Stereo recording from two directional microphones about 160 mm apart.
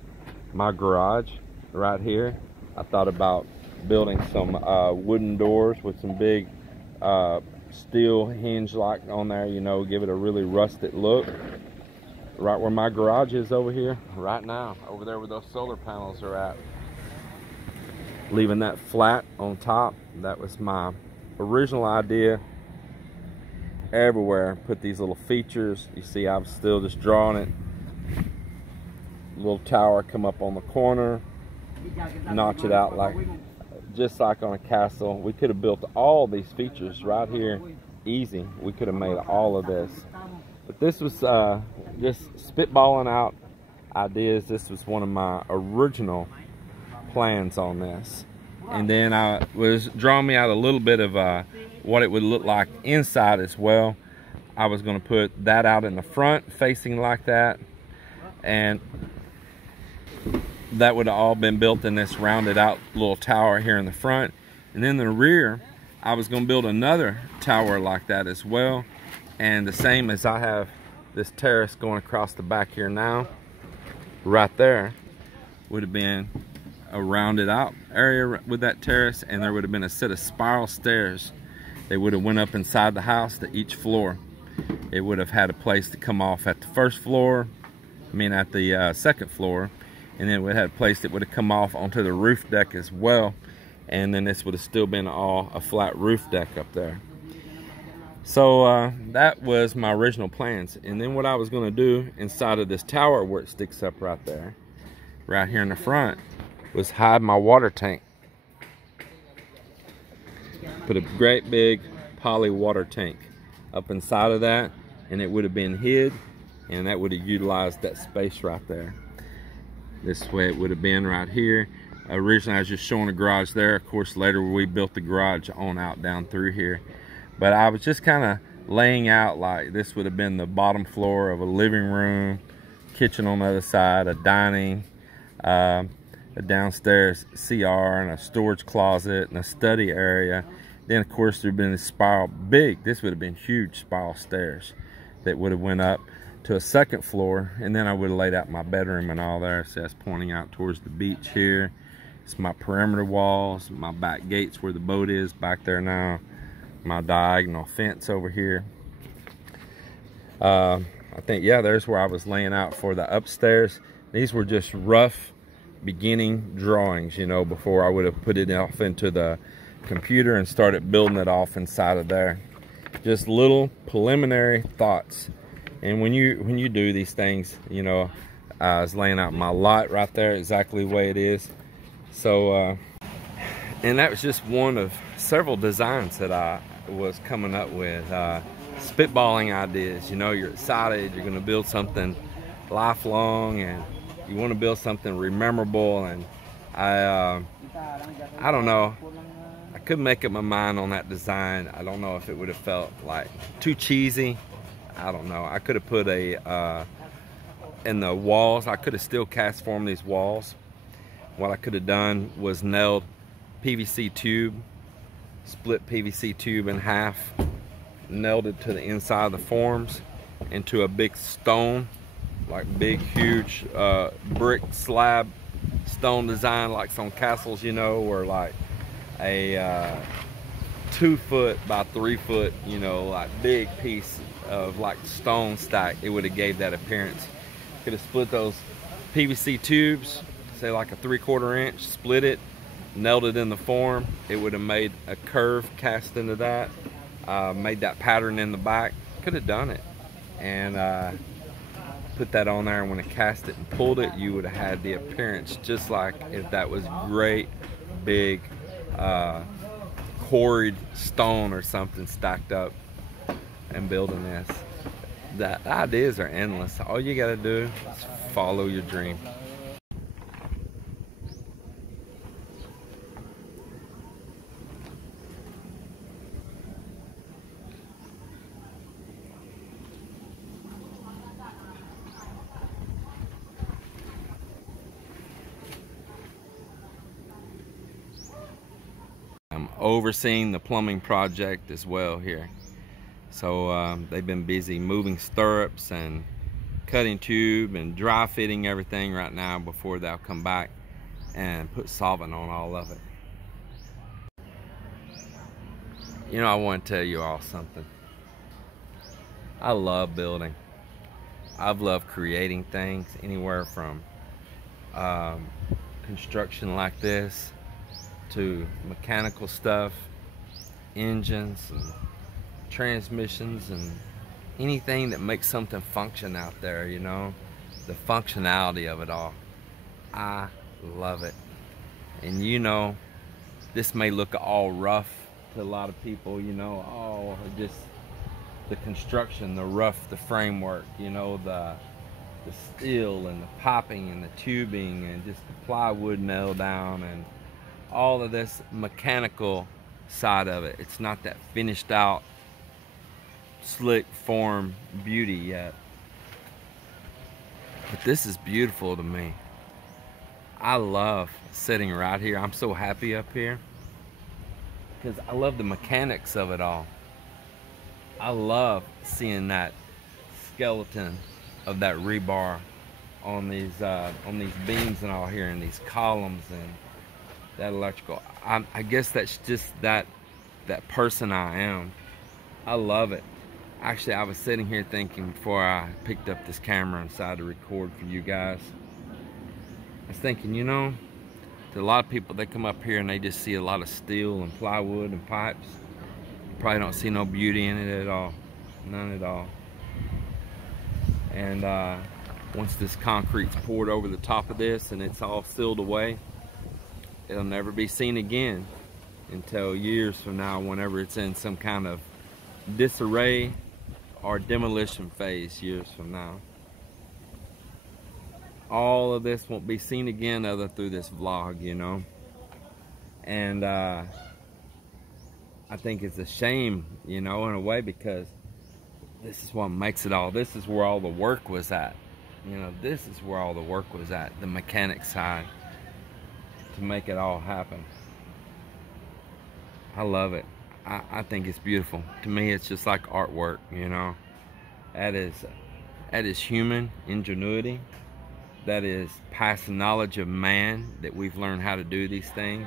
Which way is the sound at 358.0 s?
5° left (ahead or behind).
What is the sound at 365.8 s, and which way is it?
Speech, 20° right (ahead or behind).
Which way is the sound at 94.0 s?
5° left (ahead or behind).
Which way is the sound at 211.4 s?
15° left (ahead or behind).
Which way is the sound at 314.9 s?
10° left (ahead or behind).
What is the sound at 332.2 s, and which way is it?
Speech, 15° left (ahead or behind).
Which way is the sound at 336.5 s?
15° right (ahead or behind).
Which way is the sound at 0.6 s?
10° left (ahead or behind).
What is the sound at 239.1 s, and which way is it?
Speech, 5° left (ahead or behind).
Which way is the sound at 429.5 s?
Centre (ahead or behind).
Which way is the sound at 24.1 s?
5° left (ahead or behind).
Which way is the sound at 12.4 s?
10° left (ahead or behind).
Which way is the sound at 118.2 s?
30° left (ahead or behind).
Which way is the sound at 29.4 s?
15° left (ahead or behind).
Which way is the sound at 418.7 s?
10° left (ahead or behind).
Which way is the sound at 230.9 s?
15° left (ahead or behind).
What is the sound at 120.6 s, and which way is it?
Speech, 30° right (ahead or behind).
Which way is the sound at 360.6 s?
10° left (ahead or behind).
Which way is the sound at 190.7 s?
15° left (ahead or behind).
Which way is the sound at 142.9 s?
15° left (ahead or behind).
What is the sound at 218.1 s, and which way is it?
Speech, 20° left (ahead or behind).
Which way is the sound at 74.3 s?
10° left (ahead or behind).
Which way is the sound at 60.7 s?
Centre (ahead or behind).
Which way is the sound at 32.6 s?
10° left (ahead or behind).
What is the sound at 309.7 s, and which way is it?
Speech, 10° left (ahead or behind).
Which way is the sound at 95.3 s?
5° left (ahead or behind).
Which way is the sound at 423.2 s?
15° left (ahead or behind).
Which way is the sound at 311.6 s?
10° left (ahead or behind).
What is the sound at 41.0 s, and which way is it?
Speech, 20° left (ahead or behind).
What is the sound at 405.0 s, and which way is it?
Speech, 10° left (ahead or behind).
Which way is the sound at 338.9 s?
15° right (ahead or behind).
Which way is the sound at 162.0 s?
10° left (ahead or behind).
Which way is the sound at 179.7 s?
35° left (ahead or behind).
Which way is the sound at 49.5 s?
15° left (ahead or behind).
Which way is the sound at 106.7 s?
40° left (ahead or behind).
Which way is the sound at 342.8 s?
15° right (ahead or behind).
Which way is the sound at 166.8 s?
25° left (ahead or behind).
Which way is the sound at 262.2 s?
10° left (ahead or behind).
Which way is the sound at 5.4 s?
5° right (ahead or behind).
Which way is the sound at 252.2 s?
15° left (ahead or behind).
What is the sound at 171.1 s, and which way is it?
Speech, 20° left (ahead or behind).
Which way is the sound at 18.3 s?
10° left (ahead or behind).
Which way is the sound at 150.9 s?
15° left (ahead or behind).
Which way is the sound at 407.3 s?
5° left (ahead or behind).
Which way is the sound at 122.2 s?
5° left (ahead or behind).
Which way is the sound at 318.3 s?
10° left (ahead or behind).